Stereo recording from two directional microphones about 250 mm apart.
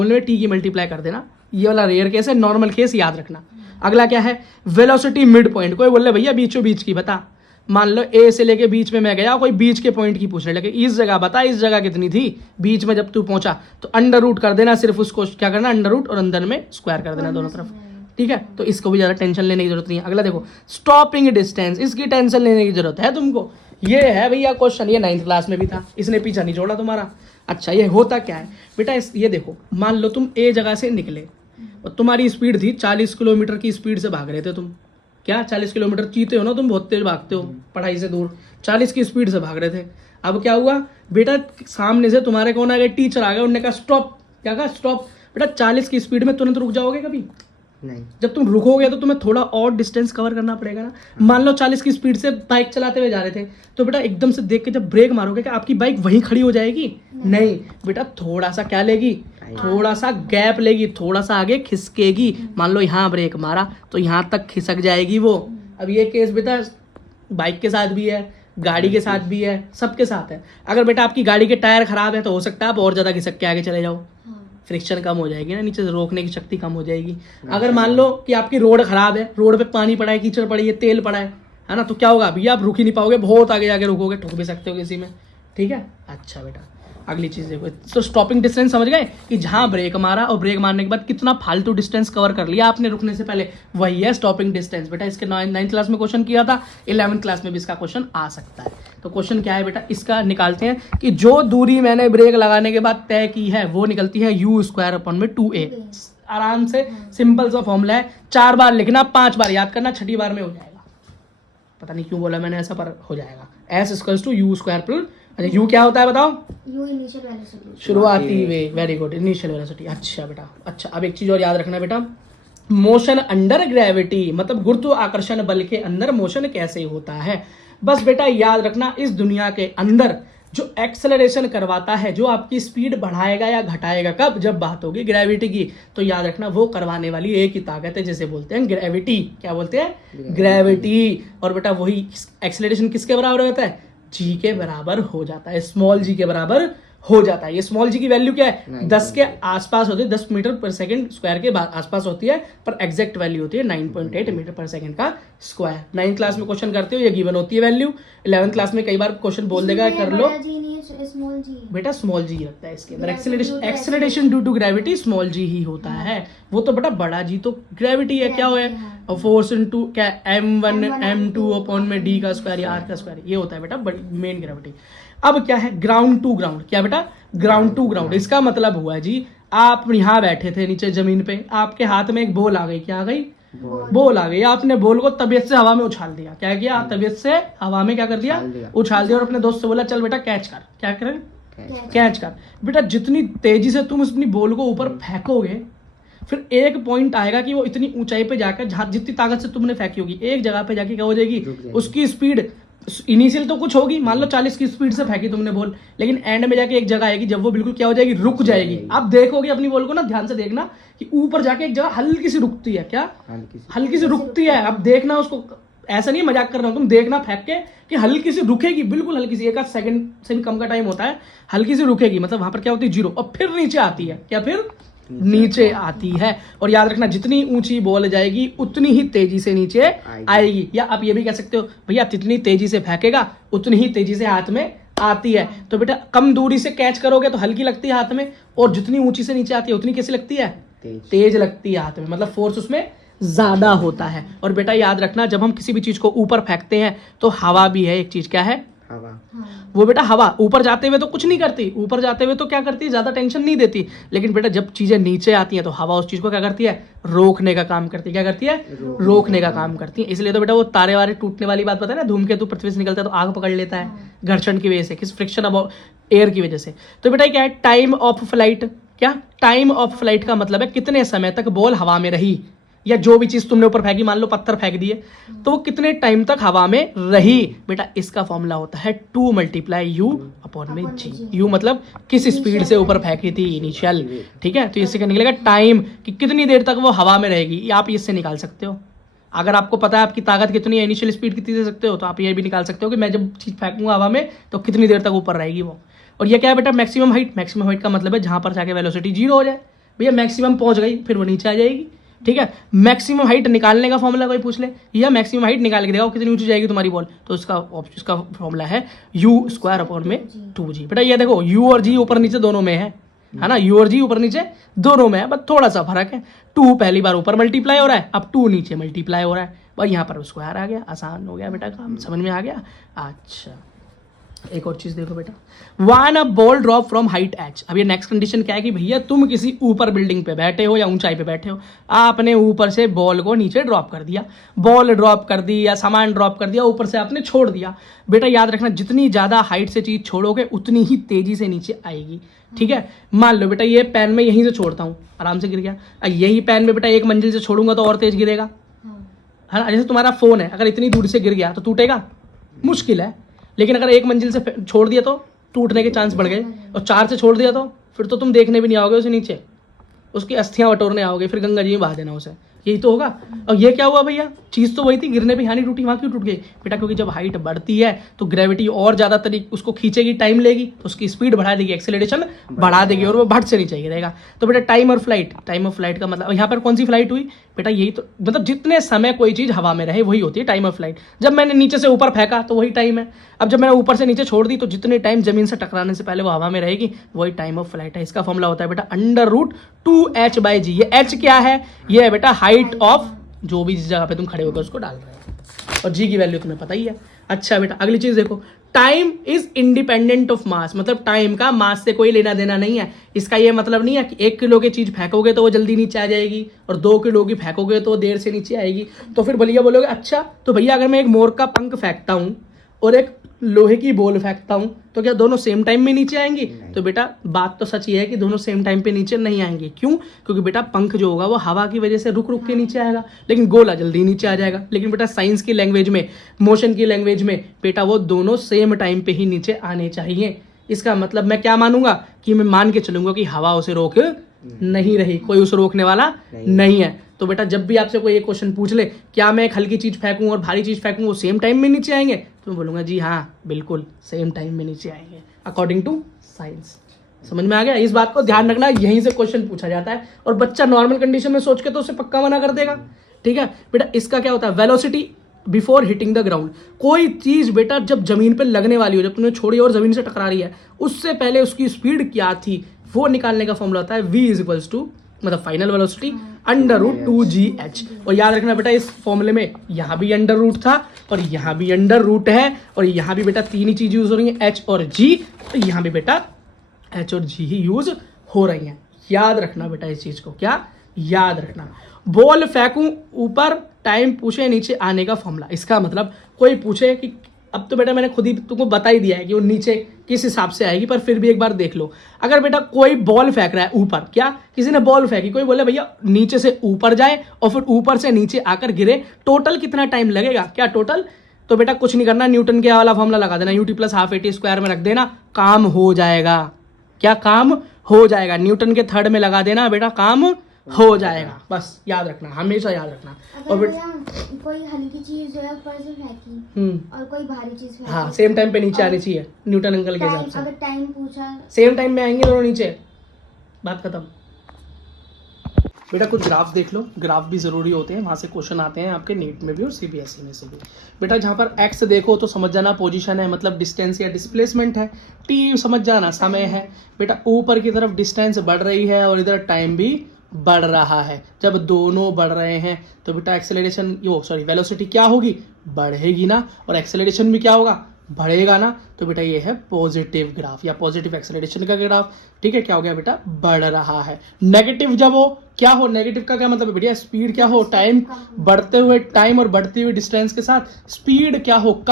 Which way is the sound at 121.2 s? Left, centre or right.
Centre.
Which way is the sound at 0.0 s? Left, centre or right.
Centre.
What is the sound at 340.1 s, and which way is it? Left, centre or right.
A man's voice, centre.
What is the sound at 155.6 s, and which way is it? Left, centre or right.
Speech, left.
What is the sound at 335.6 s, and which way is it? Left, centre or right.
Speech, centre.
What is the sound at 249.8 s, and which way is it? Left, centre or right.
Speech, centre.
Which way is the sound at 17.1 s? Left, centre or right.
Centre.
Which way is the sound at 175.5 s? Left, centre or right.
Centre.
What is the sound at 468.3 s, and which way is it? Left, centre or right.
Speech, centre.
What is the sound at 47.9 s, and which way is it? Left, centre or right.
Speech, centre.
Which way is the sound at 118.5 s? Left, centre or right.
Centre.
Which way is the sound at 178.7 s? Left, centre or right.
Centre.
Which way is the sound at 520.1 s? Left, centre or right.
Centre.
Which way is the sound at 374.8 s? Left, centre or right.
Centre.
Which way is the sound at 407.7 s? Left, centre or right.
Centre.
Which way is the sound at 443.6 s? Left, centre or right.
Centre.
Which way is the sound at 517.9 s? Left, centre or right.
Centre.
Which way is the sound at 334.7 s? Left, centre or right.
Left.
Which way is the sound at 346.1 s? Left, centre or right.
Centre.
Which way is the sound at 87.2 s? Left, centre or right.
Centre.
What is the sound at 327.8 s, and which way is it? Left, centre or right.
Speech, centre.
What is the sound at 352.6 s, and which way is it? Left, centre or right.
Speech, centre.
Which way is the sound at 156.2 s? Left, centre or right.
Centre.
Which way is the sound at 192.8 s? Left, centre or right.
Centre.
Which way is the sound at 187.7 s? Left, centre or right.
Centre.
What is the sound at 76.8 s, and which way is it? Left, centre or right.
A woman's voice, centre.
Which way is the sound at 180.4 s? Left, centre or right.
Centre.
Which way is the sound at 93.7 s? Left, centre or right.
Centre.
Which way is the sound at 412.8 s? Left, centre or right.
Centre.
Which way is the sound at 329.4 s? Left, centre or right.
Centre.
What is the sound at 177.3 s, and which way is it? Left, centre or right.
Speech, centre.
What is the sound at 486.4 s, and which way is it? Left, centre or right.
Speech, centre.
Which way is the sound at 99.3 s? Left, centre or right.
Left.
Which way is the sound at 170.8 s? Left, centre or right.
Centre.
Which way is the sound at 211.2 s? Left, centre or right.
Centre.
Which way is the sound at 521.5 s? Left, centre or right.
Centre.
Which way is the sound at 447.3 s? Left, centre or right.
Centre.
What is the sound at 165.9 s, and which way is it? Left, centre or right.
Speech, centre.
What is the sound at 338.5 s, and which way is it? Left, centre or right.
Speech, right.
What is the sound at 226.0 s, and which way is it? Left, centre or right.
A woman's voice, centre.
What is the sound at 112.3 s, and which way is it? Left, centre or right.
Speech, centre.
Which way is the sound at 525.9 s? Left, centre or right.
Right.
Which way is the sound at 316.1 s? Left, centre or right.
Centre.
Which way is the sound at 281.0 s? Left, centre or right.
Centre.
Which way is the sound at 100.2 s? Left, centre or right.
Centre.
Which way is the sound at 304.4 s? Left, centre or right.
Centre.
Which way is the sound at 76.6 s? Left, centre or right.
Centre.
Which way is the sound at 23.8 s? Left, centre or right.
Centre.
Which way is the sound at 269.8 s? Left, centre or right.
Centre.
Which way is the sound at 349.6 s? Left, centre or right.
Centre.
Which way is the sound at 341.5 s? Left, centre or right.
Centre.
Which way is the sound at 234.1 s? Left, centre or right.
Centre.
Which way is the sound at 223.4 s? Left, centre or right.
Centre.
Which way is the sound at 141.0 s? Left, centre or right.
Centre.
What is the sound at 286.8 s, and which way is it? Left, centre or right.
A man's voice, left.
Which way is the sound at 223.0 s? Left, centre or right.
Centre.